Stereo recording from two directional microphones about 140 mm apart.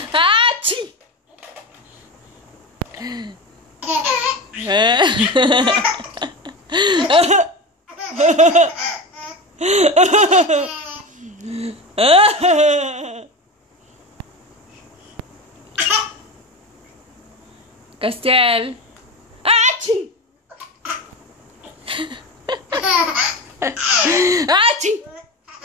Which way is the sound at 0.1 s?
35° right (ahead or behind).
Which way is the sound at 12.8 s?
55° right (ahead or behind).